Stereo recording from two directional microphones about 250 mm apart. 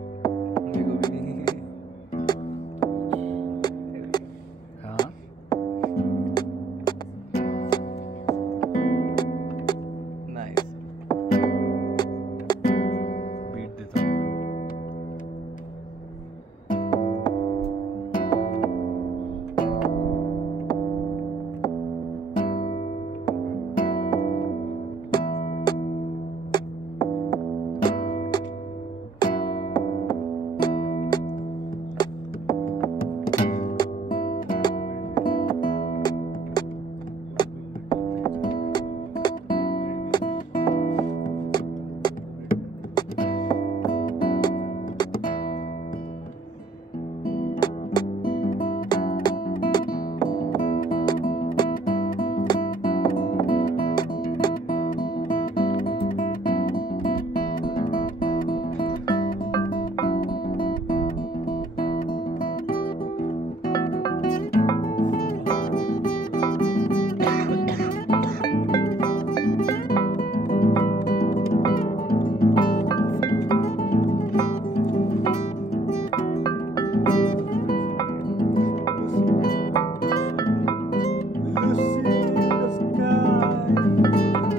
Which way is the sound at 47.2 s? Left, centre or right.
Left.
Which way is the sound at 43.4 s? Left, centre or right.
Centre.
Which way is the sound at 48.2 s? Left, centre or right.
Left.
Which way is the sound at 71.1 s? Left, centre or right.
Left.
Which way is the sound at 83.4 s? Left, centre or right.
Centre.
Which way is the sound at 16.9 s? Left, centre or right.
Left.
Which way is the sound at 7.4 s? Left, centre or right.
Left.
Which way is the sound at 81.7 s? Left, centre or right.
Left.